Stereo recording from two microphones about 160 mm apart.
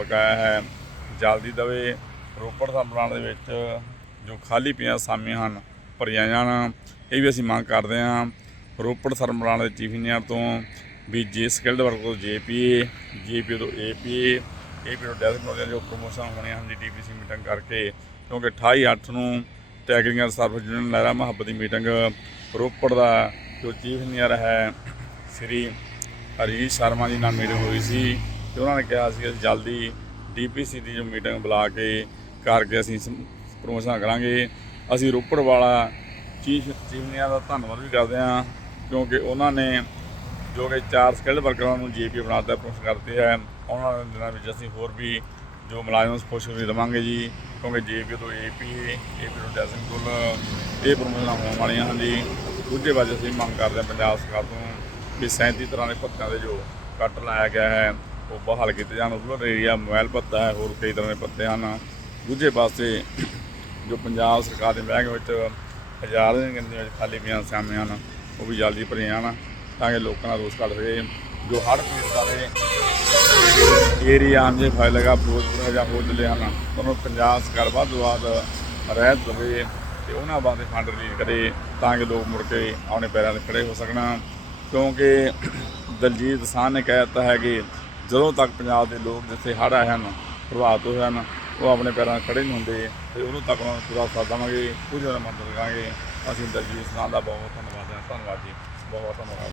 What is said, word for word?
ਪਕਾਇਆ ਹੈ ਜਲ ਦੀ ਦਵੇ ਰੋਪੜ ਸੰਪਲਾਂ ਦੇ ਵਿੱਚ ਜੋ ਖਾਲੀ ਪਈਆਂ ਅਸਾਮੀਆਂ ਹਨ ਭਰੀਆਂ ਜਾਣ, ਇਹ ਵੀ ਅਸੀਂ ਮੰਗ ਕਰਦੇ ਹਾਂ। ਰੋਪੜ ਸੰਪਲਾਂ ਦੇ ਚੀਫ ਇੰਜੀਨੀਅਰ ਤੋਂ ਵੀ ਜੇ ਸਕਿਲਡ ਵਰਕ ਤੋਂ ਜੇ ਪੀ ਏ, ਜੇ ਪੀ ਤੋਂ ਏ ਪੀ ਏ, ਏ ਪੀ ਤੋਂ ਡੈਜ਼ਿਗਨੇਟਡ ਜੋ ਪ੍ਰਮੋਸ਼ਨ ਹੋਣੀਆਂ ਹਨ ਜੀ ਡੀ ਪੀ ਸੀ ਮੀਟਿੰਗ ਕਰਕੇ, ਕਿਉਂਕਿ ਅਠਾਈ ਅੱਠ ਨੂੰ ਟੈਗਰੀਆਂ ਸਰਵਿਸ ਯੂਨੀਅਨ ਲਹਿਰਾ ਮੁਹੱਬਤ ਦੀ ਮੀਟਿੰਗ ਰੋਪੜ ਦਾ ਜੋ ਚੀਫ ਇੰਜੀਨੀਅਰ ਹੈ ਸ਼੍ਰੀ ਹਰੀਸ਼ ਸ਼ਰਮਾ ਜੀ ਨਾਲ ਮੀਟਿੰਗ ਹੋਈ ਸੀ ਅਤੇ ਉਹਨਾਂ ਨੇ ਕਿਹਾ ਸੀ ਅਸੀਂ ਜਲਦੀ ਡੀ ਪੀ ਸੀ ਦੀ ਜੋ ਮੀਟਿੰਗ ਬੁਲਾ ਕੇ ਕਰਕੇ ਅਸੀਂ ਪ੍ਰਮੋਸ਼ਨ ਕਰਾਂਗੇ। ਅਸੀਂ ਰੋਪੜ ਵਾਲਾ ਚੀਫ ਚੀਫ ਇੰਜੀਨੀਅਰ ਦਾ ਧੰਨਵਾਦ ਵੀ ਕਰਦੇ ਹਾਂ, ਕਿਉਂਕਿ ਉਹਨਾਂ ਨੇ ਜੋ ਕਿ ਚਾਰ ਸਕਿਲਡ ਵਰਕਰਾਂ ਨੂੰ ਜੇ ਪੀ ਬਣਾ ਦਿੱਤਾ, ਪ੍ਰਮੋਸ਼ਨ ਕਰਤੇ ਹੈ। ਆਉਣ ਵਾਲੇ ਦਿਨਾਂ ਵਿੱਚ ਅਸੀਂ ਹੋਰ ਵੀ ਜੋ ਮੁਲਾਜ਼ਮ ਖੁਸ਼ਖਬਰੀ ਦੇਵਾਂਗੇ ਜੀ, ਕਿਉਂਕਿ ਜੇ ਪੀ ਤੋਂ ਏ ਪੀ ਏ, ਏ ਪੀ ਤੋਂ ਡੈਜ਼ਿਗਨੇਟਡ ਇਹ ਪ੍ਰਮੋਸ਼ਨਾਂ ਹੋਣ ਵਾਲੀਆਂ ਹਨ ਜੀ। ਦੂਜੇ ਪਾਸੇ ਅਸੀਂ ਮੰਗ ਕਰਦੇ ਹਾਂ ਪੰਜਾਬ ਸਰਕਾਰ ਤੋਂ ਵੀ ਸੈਂਤੀ ਤਰ੍ਹਾਂ ਦੇ ਭੱਤਿਆਂ ਦੇ ਜੋ ਕੱਟ ਲਾਇਆ ਗਿਆ ਹੈ ਉਹ ਬਹਾਲ ਕੀਤੇ ਜਾਣ। ਰੂਰਲ ਏਰੀਆ ਮੋਬਾਈਲ ਭੱਤਾ ਹੈ, ਹੋਰ ਕਈ ਤਰ੍ਹਾਂ ਦੇ ਭੱਤੇ ਹਨ। ਦੂਜੇ ਪਾਸੇ ਜੋ ਪੰਜਾਬ ਸਰਕਾਰ ਦੇ ਮਹਿਕਮੇ ਵਿੱਚ ਹਜ਼ਾਰਾਂ ਦੀਆਂ ਗਿਣਤੀਆਂ ਵਿੱਚ ਖਾਲੀ ਪਈਆਂ ਅਸਾਮੀਆਂ ਹਨ ਉਹ ਵੀ ਜਲਦੀ ਭਰੀਆਂ ਜਾਣ ਤਾਂ ਕਿ ਲੋਕਾਂ ਦਾ ਰੋਸ ਘੱਟ ਸਕੇ। ਜੋ ਹੜ੍ਹ ਪੀੜਤਾਂ ਦੇ ਏਰੀਆ ਹਨ ਜੇ ਫਾਜ਼ਿਲਕਾ ਫਿਰੋਜ਼ਪੁਰ ਜਾਂ ਹੋਰ ਜ਼ਿਲ੍ਹੇ ਹਨ, ਉਹਨਾਂ ਨੂੰ ਪੰਜਾਬ ਸਰਕਾਰ ਵੱਧ ਤੋਂ ਵੱਧ ਰਹਿਤ ਦੇਵੇ ਅਤੇ ਉਹਨਾਂ ਵਾਸਤੇ ਫੰਡ ਰਿਲੀਜ਼ ਕਰੇ ਤਾਂ ਕਿ ਲੋਕ ਮੁੜ ਕੇ ਆਪਣੇ ਪੈਰਾਂ 'ਤੇ ਖੜ੍ਹੇ ਹੋ ਸਕਣ। ਕਿਉਂਕਿ ਦਲਜੀਤ ਦੋਸਾਂਝ ਨੇ ਕਹਿ ਦਿੱਤਾ ਹੈ ਕਿ ਜਦੋਂ ਤੱਕ ਪੰਜਾਬ ਦੇ ਲੋਕ ਜਿੱਥੇ ਹੜ੍ਹ ਆਏ ਹਨ, ਪ੍ਰਭਾਵਿਤ ਹੋਏ ਹਨ, ਉਹ ਆਪਣੇ ਪੈਰਾਂ 'ਤੇ ਖੜ੍ਹੇ ਨਹੀਂ ਹੁੰਦੇ ਅਤੇ ਉਦੋਂ ਤੱਕ ਉਹਨਾਂ ਨੂੰ ਪੂਰਾ ਸਾਥ ਦੇਵਾਂਗੇ, ਕੁਝ ਮਦਦ ਕਰਾਂਗੇ। ਅਸੀਂ ਦਲਜੀਤ ਦੋਸਾਂਝ ਦਾ ਬਹੁਤ ਧੰਨਵਾਦ ਹੈ। ਧੰਨਵਾਦ ਜੀ, ਬਹੁਤ ਬਹੁਤ ਧੰਨਵਾਦ।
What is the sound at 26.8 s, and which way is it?
Speech, 35° right (ahead or behind).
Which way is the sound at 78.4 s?
55° left (ahead or behind).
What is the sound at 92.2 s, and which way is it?
Speech, 55° left (ahead or behind).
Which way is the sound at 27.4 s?
10° right (ahead or behind).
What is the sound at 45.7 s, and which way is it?
Speech, centre (ahead or behind).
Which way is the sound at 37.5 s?
Centre (ahead or behind).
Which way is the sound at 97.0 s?
5° right (ahead or behind).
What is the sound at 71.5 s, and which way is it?
Speech, 30° right (ahead or behind).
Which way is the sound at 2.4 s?
40° right (ahead or behind).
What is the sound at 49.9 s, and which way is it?
Speech, 35° right (ahead or behind).